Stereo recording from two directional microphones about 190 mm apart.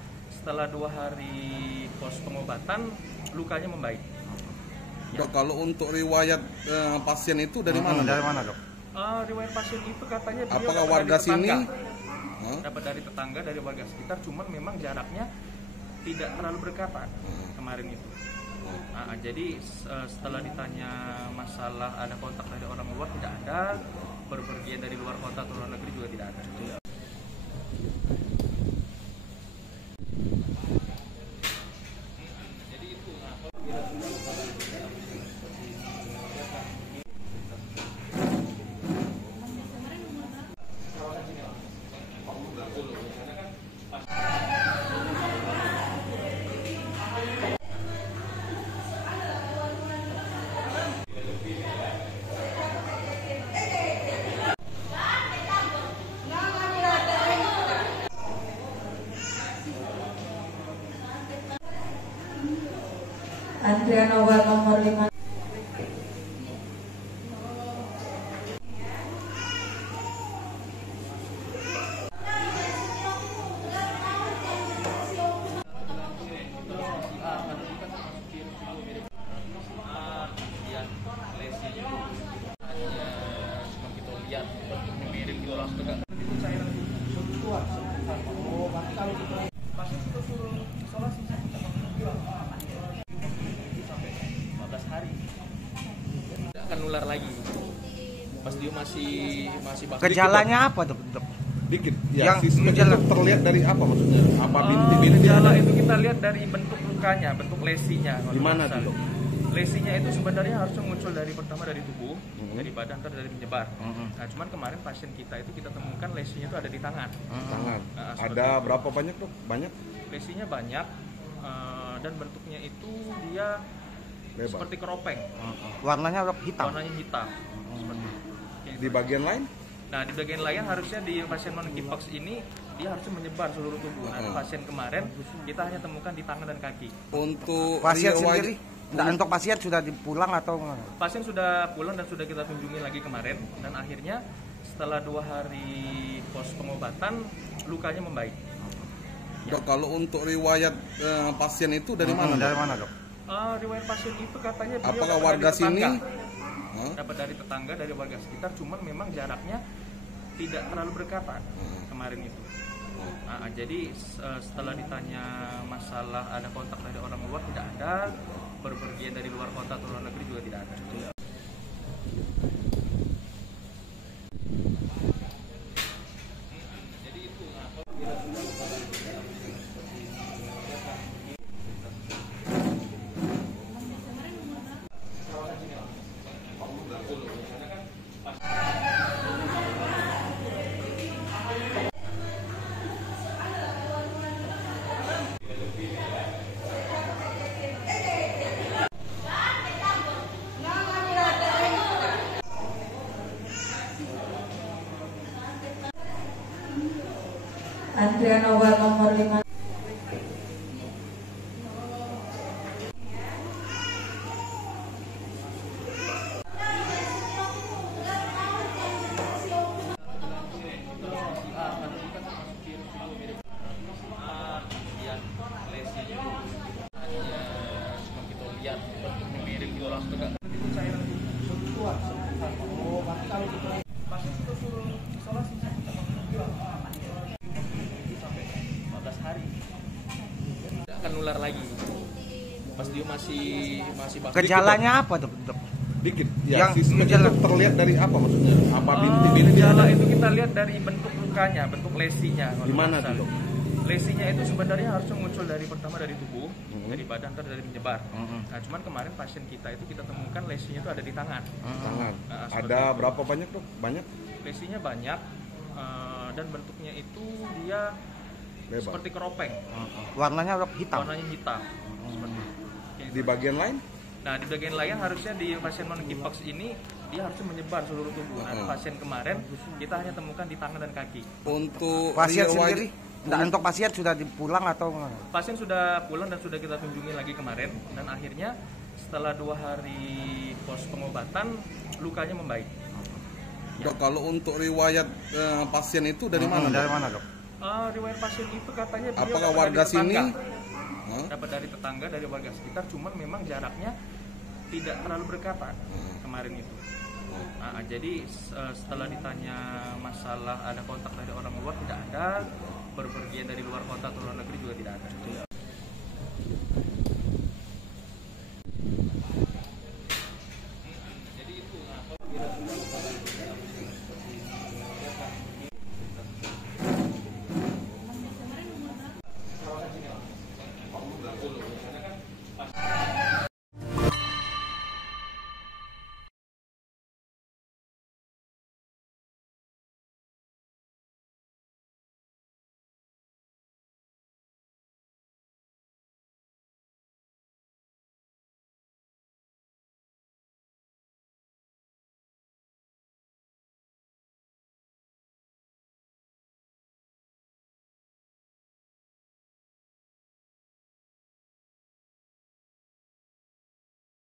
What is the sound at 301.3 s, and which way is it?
A man's voice, 10° right (ahead or behind).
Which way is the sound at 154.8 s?
60° left (ahead or behind).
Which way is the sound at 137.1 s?
55° left (ahead or behind).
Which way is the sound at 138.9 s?
5° left (ahead or behind).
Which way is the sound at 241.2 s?
Centre (ahead or behind).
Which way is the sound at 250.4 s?
10° right (ahead or behind).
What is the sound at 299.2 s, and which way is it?
A man's voice, 60° left (ahead or behind).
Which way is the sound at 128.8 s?
45° left (ahead or behind).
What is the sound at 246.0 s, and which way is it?
A man's voice, 40° left (ahead or behind).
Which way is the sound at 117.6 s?
40° left (ahead or behind).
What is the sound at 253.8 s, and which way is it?
Speech, 10° right (ahead or behind).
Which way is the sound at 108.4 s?
35° left (ahead or behind).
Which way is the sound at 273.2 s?
40° left (ahead or behind).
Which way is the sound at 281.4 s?
55° left (ahead or behind).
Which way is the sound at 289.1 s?
5° right (ahead or behind).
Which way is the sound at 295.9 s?
55° left (ahead or behind).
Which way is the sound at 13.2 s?
10° right (ahead or behind).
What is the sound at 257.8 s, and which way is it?
Speech, 5° right (ahead or behind).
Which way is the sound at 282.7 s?
5° left (ahead or behind).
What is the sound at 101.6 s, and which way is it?
Speech, 40° left (ahead or behind).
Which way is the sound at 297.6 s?
5° right (ahead or behind).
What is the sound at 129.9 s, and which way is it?
A man's voice, 5° right (ahead or behind).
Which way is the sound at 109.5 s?
10° right (ahead or behind).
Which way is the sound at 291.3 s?
5° right (ahead or behind).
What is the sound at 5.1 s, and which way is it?
Speech, 55° left (ahead or behind).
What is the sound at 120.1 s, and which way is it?
Speech, 5° right (ahead or behind).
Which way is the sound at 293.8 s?
55° left (ahead or behind).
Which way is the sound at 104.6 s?
5° right (ahead or behind).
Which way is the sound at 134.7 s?
5° right (ahead or behind).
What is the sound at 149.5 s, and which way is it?
Speech, 55° left (ahead or behind).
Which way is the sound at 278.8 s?
5° right (ahead or behind).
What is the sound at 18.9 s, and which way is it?
Speech, 5° right (ahead or behind).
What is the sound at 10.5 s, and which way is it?
Speech, 55° left (ahead or behind).